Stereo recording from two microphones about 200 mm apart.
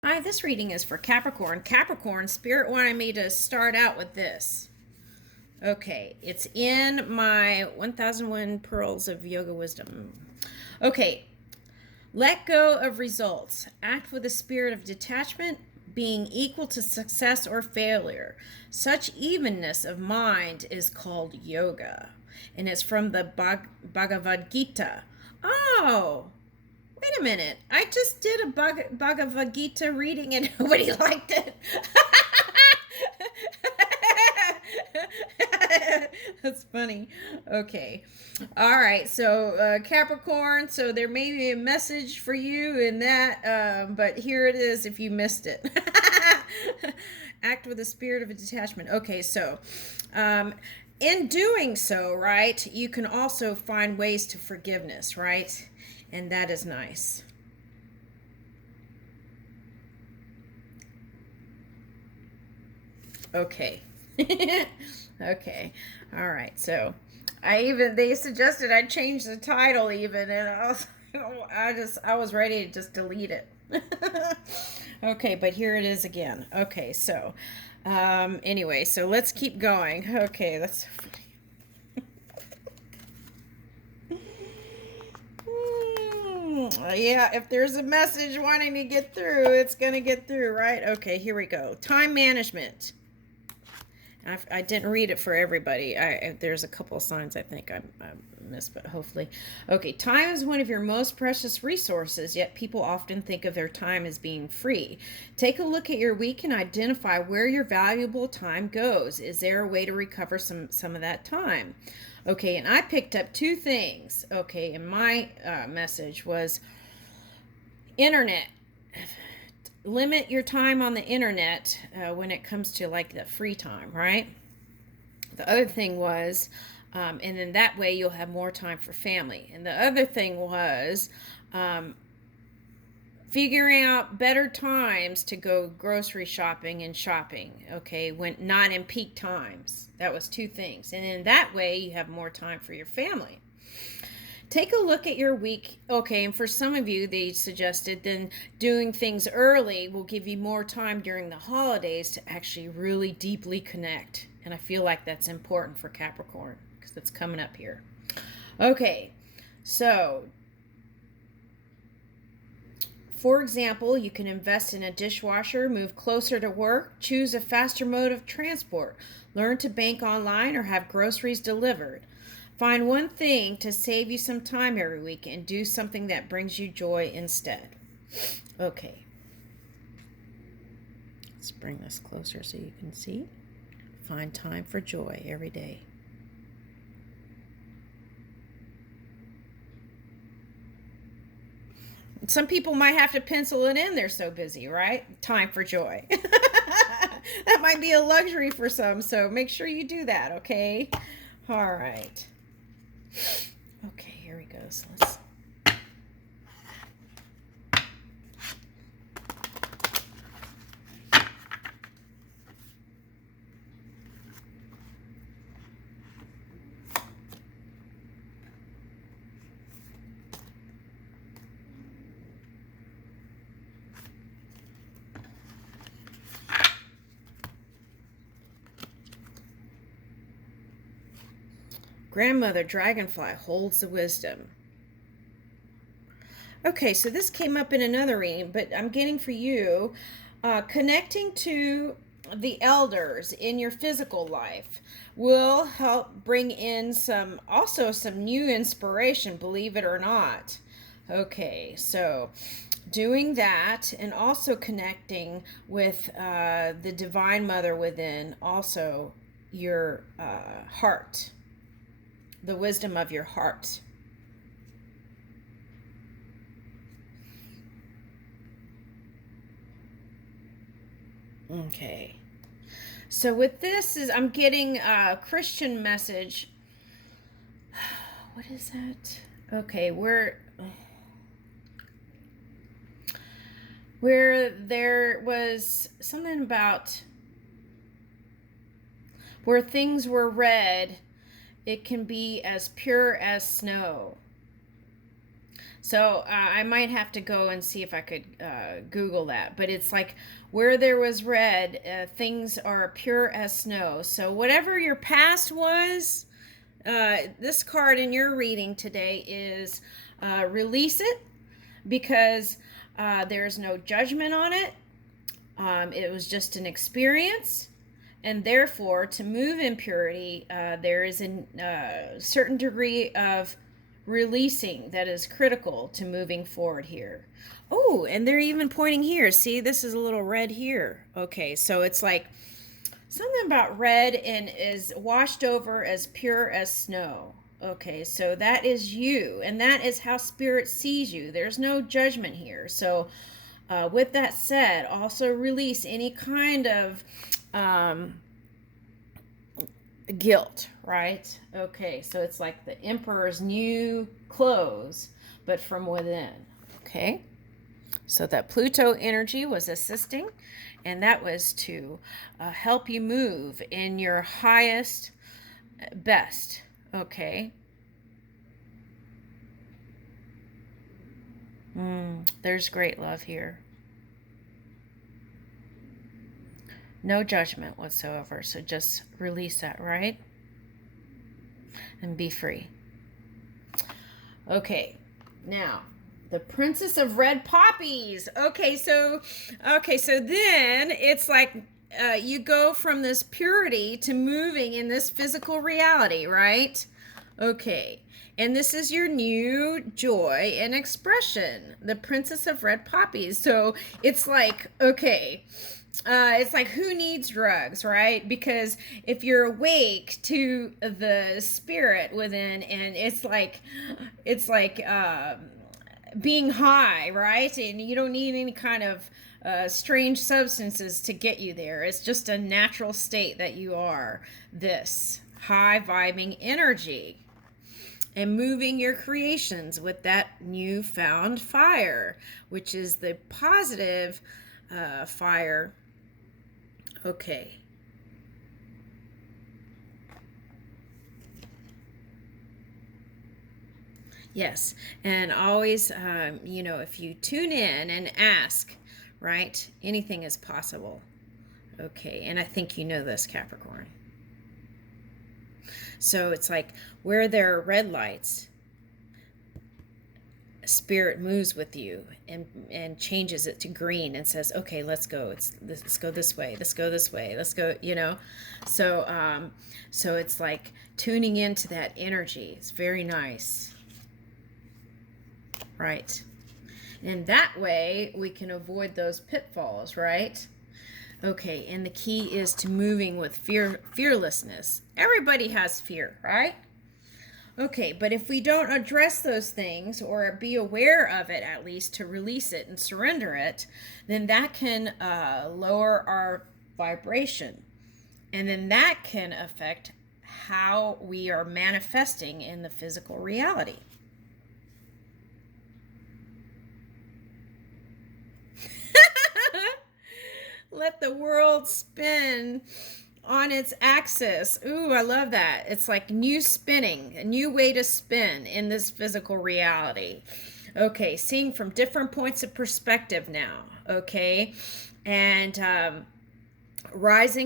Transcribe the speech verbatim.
Hi, this reading is for Capricorn. Capricorn, Spirit wanted me to start out with this. Okay, it's in my one thousand one Pearls of Yoga Wisdom. Okay, let go of results. Act with a spirit of detachment, being equal to success or failure. Such evenness of mind is called yoga. And it's from the Bhag- Bhagavad Gita. Oh, wait a minute. I just did a Bhag- Bhagavad Gita reading and nobody liked it. That's funny. Okay. All right. So uh, Capricorn, so there may be a message for you in that, um, but here it is if you missed it. Act with a spirit of detachment. Okay. So um, in doing so, right, you can also find ways to forgiveness, right? And that is nice. Okay. Okay. All right. So I even, they suggested I change the title even, and I was, I just, I was ready to just delete it. Okay. But here it is again. Okay. So, um, anyway, so let's keep going. Okay. That's funny. Yeah, if there's a message wanting to get through, it's going to get through, right? Okay, here we go. Time management. I, I didn't read it for everybody. I, there's a couple of signs I think I, I missed, but hopefully. Okay, time is one of your most precious resources, yet people often think of their time as being free. Take a look at your week and identify where your valuable time goes. Is there a way to recover some, some of that time? Okay, and I picked up two things. Okay, and my uh, message was internet. Limit your time on the internet uh, when it comes to like the free time, right? The other thing was, um, and then that way you'll have more time for family. And the other thing was um, figuring out better times to go grocery shopping and shopping, okay, when not in peak times. That was two things. And in that way, you have more time for your family. Take a look at your week. Okay, and for some of you, they suggested then doing things early will give you more time during the holidays to actually really deeply connect. And I feel like that's important for Capricorn because it's coming up here. Okay, so for example, you can invest in a dishwasher, move closer to work, choose a faster mode of transport, learn to bank online, or have groceries delivered. Find one thing to save you some time every week and do something that brings you joy instead. Okay. Let's bring this closer so you can see. Find time for joy every day. Some people might have to pencil it in. They're so busy, right? Time for joy. That might be a luxury for some, so make sure you do that, okay? All right. Okay, here we go. So let's... Grandmother Dragonfly holds the wisdom. Okay, so this came up in another reading, but I'm getting for you, uh, connecting to the elders in your physical life will help bring in some, also some new inspiration, believe it or not. Okay, so doing that and also connecting with uh, the Divine Mother within also your uh, heart. The wisdom of your heart. Okay. So with this is I'm getting a Christian message What is that? Okay, we're where there was something about where things were red, it can be as pure as snow. So uh, I might have to go and see if I could uh, Google that. But it's like where there was red, uh, things are pure as snow. So whatever your past was, uh, this card in your reading today is uh, release it, because uh, there's no judgment on it. Um, it was just an experience. And therefore, to move in purity, uh, there is a uh, certain degree of releasing that is critical to moving forward here. Oh, and they're even pointing here. See, this is a little red here. Okay, so it's like something about red and is washed over as pure as snow. Okay, so that is you, and that is how Spirit sees you. There's no judgment here. So uh, with that said, also release any kind of um, guilt, right? Okay, so it's like the Emperor's new clothes, but from within. Okay, so that Pluto energy was assisting, and that was to uh, help you move in your highest best. Okay. Mm, there's great love here. No judgment whatsoever. So just release that, right? And be free. Okay. Now, the Princess of Red Poppies. Okay, so okay, so then it's like uh, you go from this purity to moving in this physical reality, right? Okay. And this is your new joy and expression, the Princess of Red Poppies. So it's like, okay, uh, it's like, who needs drugs, right? Because if you're awake to the spirit within, and it's like, it's like um, being high, right? And you don't need any kind of uh, strange substances to get you there. It's just a natural state that you are this high vibing energy. And moving your creations with that newfound fire, which is the positive uh, fire. Okay. Yes, and always, um, you know, if you tune in and ask, right, anything is possible. Okay, and I think you know this, Capricorn. So it's like where there are red lights, Spirit moves with you and and changes it to green and says, okay, let's go. It's let's go this way. Let's go this way. Let's go, you know. So um, so it's like tuning into that energy. It's very nice. Right. And that way we can avoid those pitfalls, right? Okay, and the key is to moving with fear, fearlessness. Everybody has fear, right? Okay, but if we don't address those things or be aware of it, at least to release it and surrender it, then that can uh, lower our vibration. And then that can affect how we are manifesting in the physical reality. Let the world spin on its axis. Ooh, I love that. It's like new spinning, a new way to spin in this physical reality. Okay, seeing from different points of perspective now. Okay, and um, rising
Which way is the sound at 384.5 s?
45° right (ahead or behind).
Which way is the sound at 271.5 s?
50° right (ahead or behind).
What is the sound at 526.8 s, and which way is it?
A woman's voice, 55° right (ahead or behind).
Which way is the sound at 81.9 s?
50° right (ahead or behind).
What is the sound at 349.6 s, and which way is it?
A woman's voice, 55° right (ahead or behind).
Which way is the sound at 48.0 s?
55° right (ahead or behind).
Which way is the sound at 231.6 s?
50° right (ahead or behind).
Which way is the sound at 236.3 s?
50° right (ahead or behind).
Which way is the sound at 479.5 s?
55° right (ahead or behind).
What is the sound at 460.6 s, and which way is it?
A woman's voice, 50° right (ahead or behind).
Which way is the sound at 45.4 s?
55° right (ahead or behind).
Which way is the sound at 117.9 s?
50° right (ahead or behind).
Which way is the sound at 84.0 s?
55° right (ahead or behind).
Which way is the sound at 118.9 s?
50° right (ahead or behind).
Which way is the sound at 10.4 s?
55° right (ahead or behind).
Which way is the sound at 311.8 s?
50° right (ahead or behind).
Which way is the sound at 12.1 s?
55° right (ahead or behind).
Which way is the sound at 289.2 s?
50° right (ahead or behind).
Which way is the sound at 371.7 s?
45° right (ahead or behind).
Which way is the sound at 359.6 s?
50° right (ahead or behind).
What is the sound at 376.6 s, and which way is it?
A woman's voice, 45° right (ahead or behind).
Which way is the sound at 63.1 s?
50° right (ahead or behind).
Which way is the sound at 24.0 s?
55° right (ahead or behind).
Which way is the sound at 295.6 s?
50° right (ahead or behind).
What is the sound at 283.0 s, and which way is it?
Speech, 50° right (ahead or behind).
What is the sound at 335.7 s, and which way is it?
A woman's voice, 50° right (ahead or behind).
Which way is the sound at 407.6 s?
55° right (ahead or behind).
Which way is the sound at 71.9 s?
55° right (ahead or behind).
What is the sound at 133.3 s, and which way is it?
Speech, 50° right (ahead or behind).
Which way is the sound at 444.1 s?
55° right (ahead or behind).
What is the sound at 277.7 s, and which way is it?
A woman's voice, 50° right (ahead or behind).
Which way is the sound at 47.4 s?
50° right (ahead or behind).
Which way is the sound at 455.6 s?
50° right (ahead or behind).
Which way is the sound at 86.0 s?
50° right (ahead or behind).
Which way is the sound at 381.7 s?
45° right (ahead or behind).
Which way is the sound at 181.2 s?
45° right (ahead or behind).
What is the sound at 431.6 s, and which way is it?
A woman's voice, 50° right (ahead or behind).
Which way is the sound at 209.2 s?
10° right (ahead or behind).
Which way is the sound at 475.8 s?
55° right (ahead or behind).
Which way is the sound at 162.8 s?
50° right (ahead or behind).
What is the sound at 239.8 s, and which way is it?
Speech, 50° right (ahead or behind).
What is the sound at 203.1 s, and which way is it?
Gasp, 50° right (ahead or behind).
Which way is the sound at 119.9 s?
50° right (ahead or behind).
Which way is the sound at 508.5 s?
55° right (ahead or behind).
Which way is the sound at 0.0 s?
55° right (ahead or behind).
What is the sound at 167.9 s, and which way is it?
Speech, 50° right (ahead or behind).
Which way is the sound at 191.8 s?
45° right (ahead or behind).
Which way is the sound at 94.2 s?
55° right (ahead or behind).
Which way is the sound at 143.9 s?
50° right (ahead or behind).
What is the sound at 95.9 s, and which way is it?
Speech, 50° right (ahead or behind).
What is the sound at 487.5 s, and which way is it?
A woman's voice, 55° right (ahead or behind).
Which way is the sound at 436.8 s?
50° right (ahead or behind).